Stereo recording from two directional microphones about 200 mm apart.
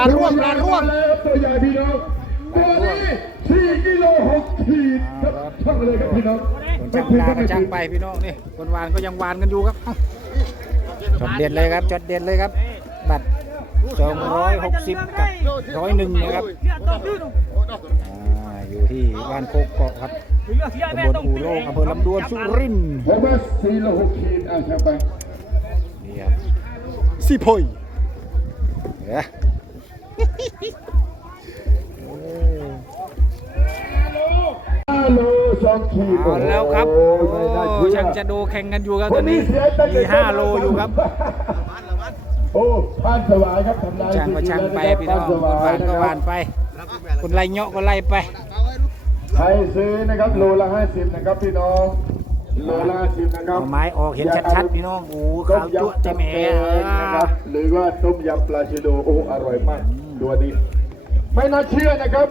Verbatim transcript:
ปลาร่วงปลาร่วงตัวใหญ่พี่น้องตัวนี้สี่กิโลหกขีดครับช่างเลยครับพี่น้องคนจับปลาก็ช่างไปพี่น้องนี่คนวานก็ยังวานกันอยู่ครับจดเด็ดเลยครับจดเด็ดเลยครับบัตรสองร้อยหกสิบกับร้อยหนึ่งนะครับอยู่ที่บ้านโคกเกาะครับตำบลอู่โลกอำเภอลำดวนสุรินทร์สี่โลหกขีดอ่ะช่างไปนี่ครับสี่พอยเนี่ยเอาแล้วครับช่างจะดูแข่งกันอยู่ครับตอนนี้มีห้าโลอยู่ครับโอ้ผ่านสวายครับทำลายช่างก็ช่างไปพี่น้องคนวานก็วานไปคนไล่เนาะก็ไล่ไปใครซื้อนะครับโลละห้าสิบนะครับพี่น้องโลละห้าสิบนะครับไม้ออกเห็นชัดๆพี่น้องโอ้ขาวจุ๊จะแหมนะครับหรือว่าต้มยำปลาชิโดโอ้อร่อยมากตัวนี้ไม่น่าเชื่อนะครับ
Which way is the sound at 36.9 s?
15° left (ahead or behind).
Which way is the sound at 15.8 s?
10° right (ahead or behind).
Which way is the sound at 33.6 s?
50° left (ahead or behind).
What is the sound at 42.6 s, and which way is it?
A man's voice, 20° left (ahead or behind).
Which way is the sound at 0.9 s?
60° left (ahead or behind).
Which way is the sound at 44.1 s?
15° right (ahead or behind).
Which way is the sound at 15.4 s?
10° left (ahead or behind).